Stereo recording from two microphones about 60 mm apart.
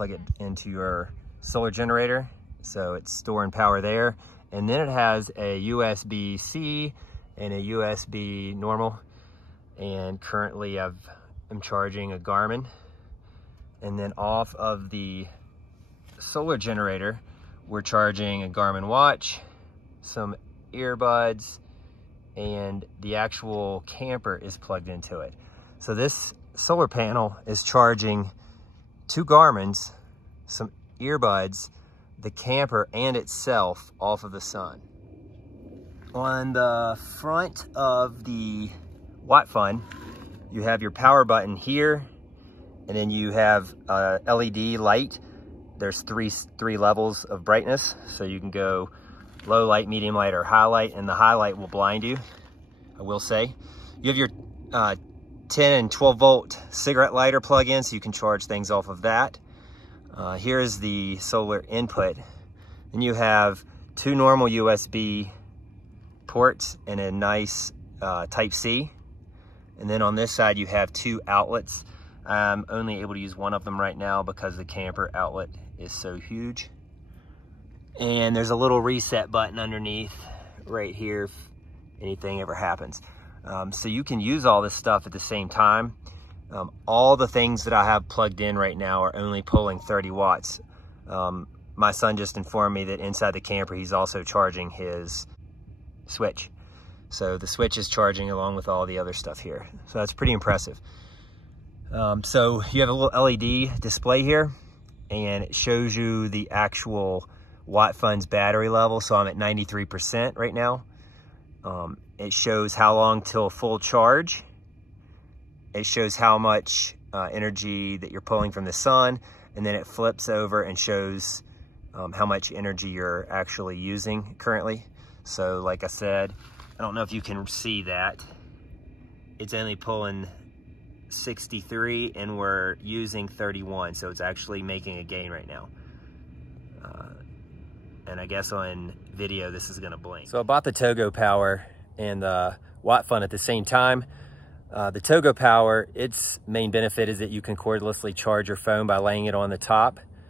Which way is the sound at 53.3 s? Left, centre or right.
Right.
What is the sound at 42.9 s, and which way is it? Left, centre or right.
Speech, right.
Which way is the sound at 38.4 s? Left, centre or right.
Right.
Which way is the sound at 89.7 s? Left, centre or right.
Right.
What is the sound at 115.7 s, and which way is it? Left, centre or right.
Speech, right.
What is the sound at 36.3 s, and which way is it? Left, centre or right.
Speech, right.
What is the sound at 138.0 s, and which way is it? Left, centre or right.
Speech, right.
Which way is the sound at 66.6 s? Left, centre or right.
Right.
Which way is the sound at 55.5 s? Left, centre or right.
Right.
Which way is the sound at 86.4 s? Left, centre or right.
Right.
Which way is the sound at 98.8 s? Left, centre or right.
Right.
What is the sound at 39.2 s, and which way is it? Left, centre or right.
Speech, right.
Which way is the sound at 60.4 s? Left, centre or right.
Right.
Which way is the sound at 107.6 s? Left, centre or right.
Right.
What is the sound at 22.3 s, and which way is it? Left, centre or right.
Speech, right.